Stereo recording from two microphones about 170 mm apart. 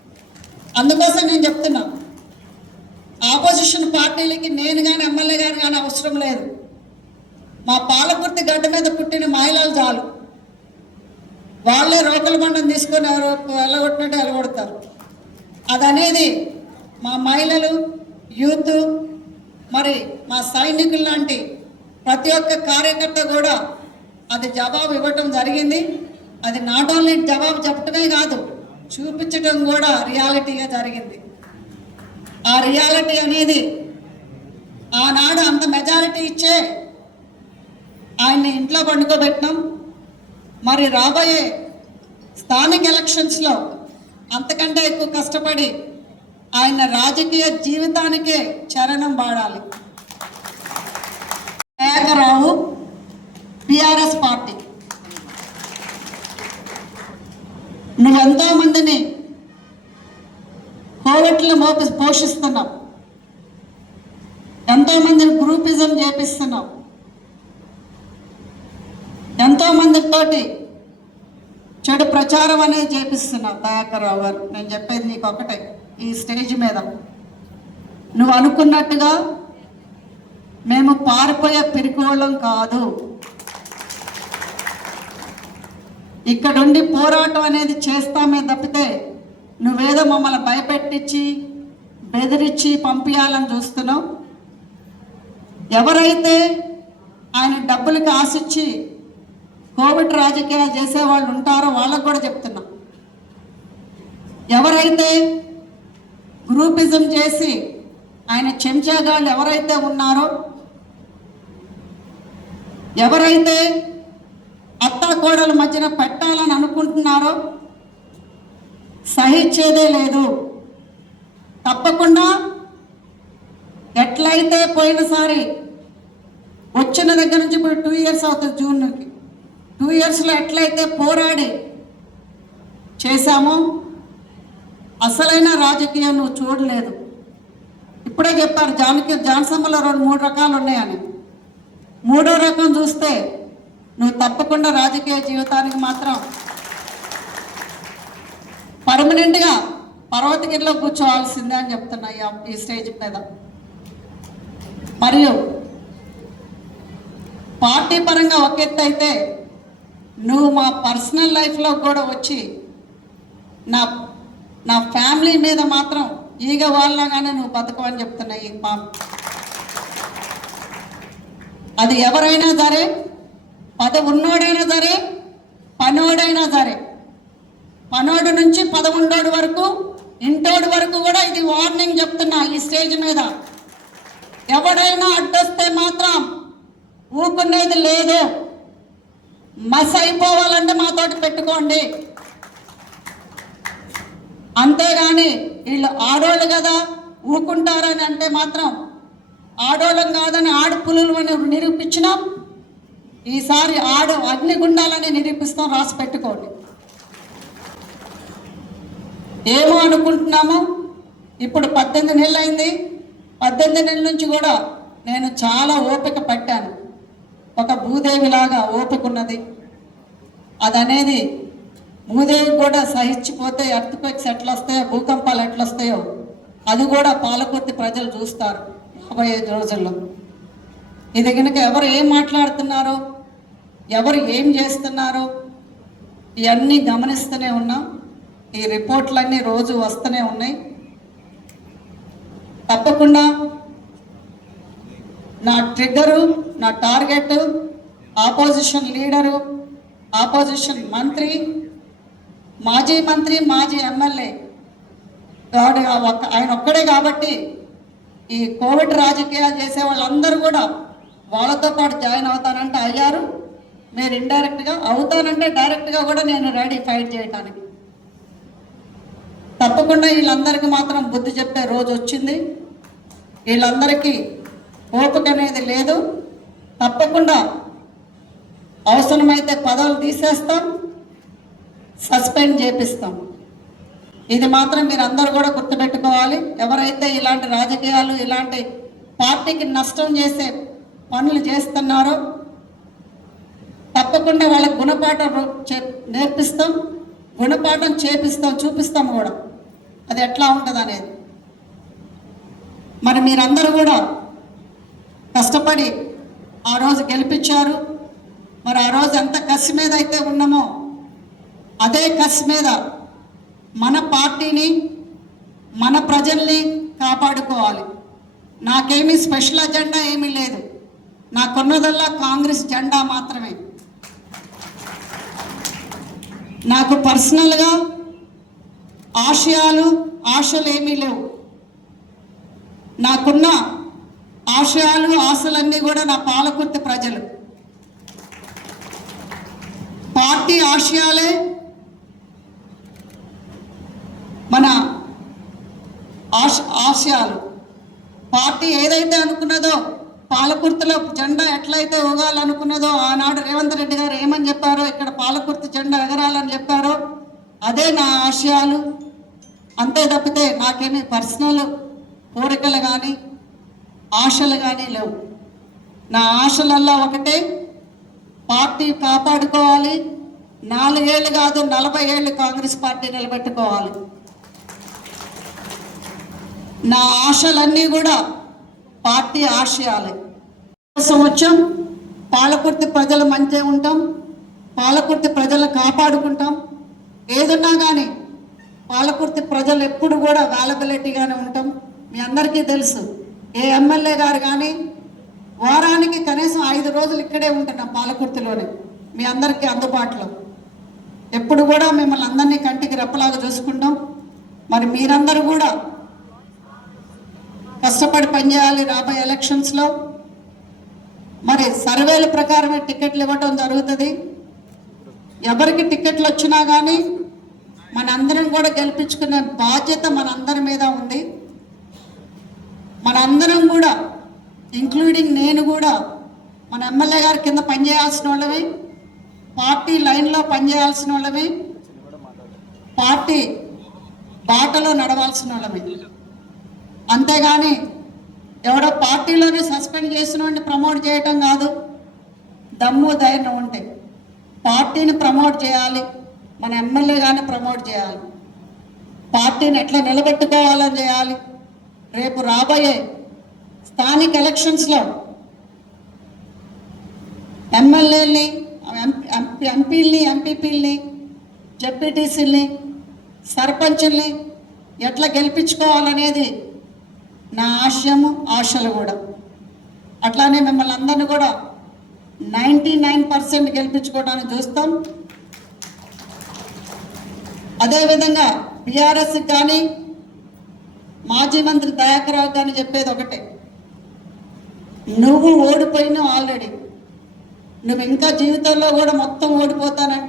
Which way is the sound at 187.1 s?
35° right (ahead or behind).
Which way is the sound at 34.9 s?
45° right (ahead or behind).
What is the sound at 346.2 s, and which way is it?
A man's voice, 40° right (ahead or behind).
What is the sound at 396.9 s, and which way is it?
A woman's voice, 45° right (ahead or behind).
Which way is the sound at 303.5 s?
45° right (ahead or behind).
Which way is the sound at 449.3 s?
40° right (ahead or behind).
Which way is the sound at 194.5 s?
35° right (ahead or behind).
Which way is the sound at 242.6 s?
35° right (ahead or behind).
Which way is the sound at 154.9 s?
35° right (ahead or behind).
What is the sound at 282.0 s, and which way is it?
Speech, 35° right (ahead or behind).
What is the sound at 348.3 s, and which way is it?
A man's voice, 40° right (ahead or behind).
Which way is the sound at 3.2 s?
40° right (ahead or behind).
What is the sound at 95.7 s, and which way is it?
A woman's voice, 40° right (ahead or behind).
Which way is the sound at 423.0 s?
45° right (ahead or behind).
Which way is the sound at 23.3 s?
40° right (ahead or behind).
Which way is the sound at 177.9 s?
35° right (ahead or behind).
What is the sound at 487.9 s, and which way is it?
A woman's voice, 40° right (ahead or behind).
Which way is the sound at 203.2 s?
35° right (ahead or behind).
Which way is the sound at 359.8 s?
40° right (ahead or behind).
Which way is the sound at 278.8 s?
35° right (ahead or behind).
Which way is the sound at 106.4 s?
40° right (ahead or behind).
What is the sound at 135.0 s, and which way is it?
A man's voice, 40° right (ahead or behind).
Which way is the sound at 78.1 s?
40° right (ahead or behind).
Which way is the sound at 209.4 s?
35° right (ahead or behind).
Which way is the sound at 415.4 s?
45° right (ahead or behind).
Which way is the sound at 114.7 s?
45° right (ahead or behind).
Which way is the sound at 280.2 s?
35° right (ahead or behind).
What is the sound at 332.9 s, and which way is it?
A man's voice, 40° right (ahead or behind).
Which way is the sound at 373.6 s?
40° right (ahead or behind).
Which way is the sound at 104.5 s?
40° right (ahead or behind).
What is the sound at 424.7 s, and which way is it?
A woman's voice, 45° right (ahead or behind).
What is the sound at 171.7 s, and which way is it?
A woman's voice, 35° right (ahead or behind).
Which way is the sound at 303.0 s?
45° right (ahead or behind).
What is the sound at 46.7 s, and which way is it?
A man's voice, 40° right (ahead or behind).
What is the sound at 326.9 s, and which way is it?
Speech, 40° right (ahead or behind).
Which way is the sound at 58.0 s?
45° right (ahead or behind).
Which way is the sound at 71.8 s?
40° right (ahead or behind).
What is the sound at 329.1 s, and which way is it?
A man's voice, 40° right (ahead or behind).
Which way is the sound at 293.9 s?
35° right (ahead or behind).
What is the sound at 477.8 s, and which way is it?
A woman's voice, 40° right (ahead or behind).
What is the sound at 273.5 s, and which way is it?
Speech, 40° right (ahead or behind).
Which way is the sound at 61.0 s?
40° right (ahead or behind).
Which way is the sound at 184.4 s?
35° right (ahead or behind).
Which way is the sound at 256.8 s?
40° right (ahead or behind).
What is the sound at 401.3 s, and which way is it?
A woman's voice, 45° right (ahead or behind).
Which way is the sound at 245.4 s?
35° right (ahead or behind).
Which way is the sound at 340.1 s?
40° right (ahead or behind).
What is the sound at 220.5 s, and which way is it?
A woman's voice, 35° right (ahead or behind).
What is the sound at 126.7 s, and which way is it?
A man's voice, 40° right (ahead or behind).